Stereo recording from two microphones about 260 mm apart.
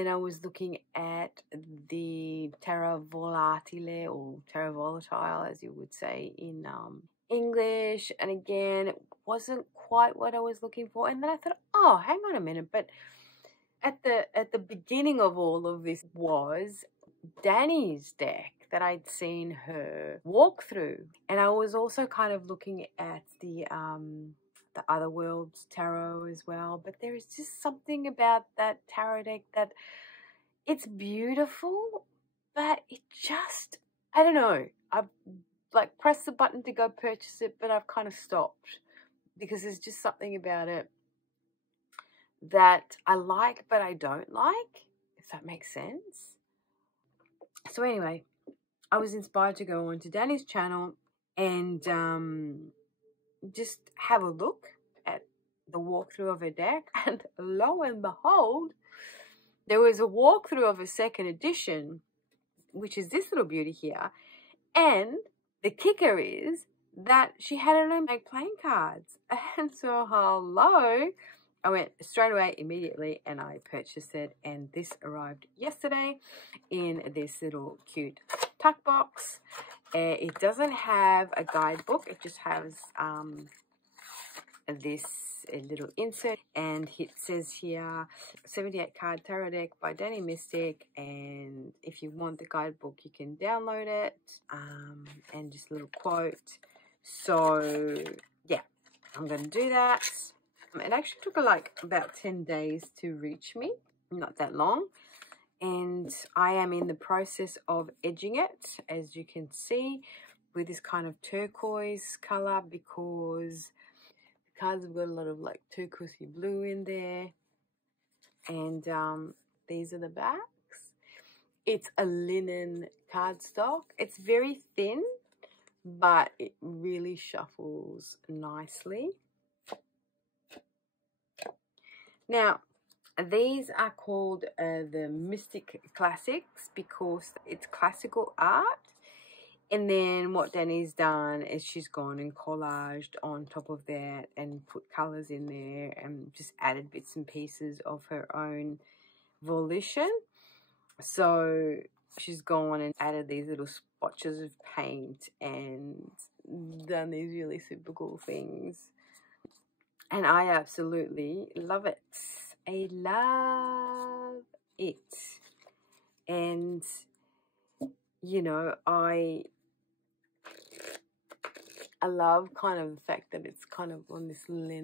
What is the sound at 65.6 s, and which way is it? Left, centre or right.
Speech, centre.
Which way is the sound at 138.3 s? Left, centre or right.
Centre.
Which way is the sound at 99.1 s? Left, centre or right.
Centre.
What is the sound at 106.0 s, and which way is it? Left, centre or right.
Speech, centre.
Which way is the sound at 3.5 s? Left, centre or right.
Centre.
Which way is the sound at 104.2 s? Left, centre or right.
Centre.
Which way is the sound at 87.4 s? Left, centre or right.
Centre.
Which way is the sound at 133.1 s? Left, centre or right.
Centre.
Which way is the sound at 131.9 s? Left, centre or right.
Centre.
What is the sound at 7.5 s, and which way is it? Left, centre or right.
A woman's voice, centre.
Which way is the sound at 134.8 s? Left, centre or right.
Centre.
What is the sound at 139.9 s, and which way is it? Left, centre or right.
Speech, centre.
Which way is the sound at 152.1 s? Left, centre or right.
Centre.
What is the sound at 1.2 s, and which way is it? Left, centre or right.
A woman's voice, centre.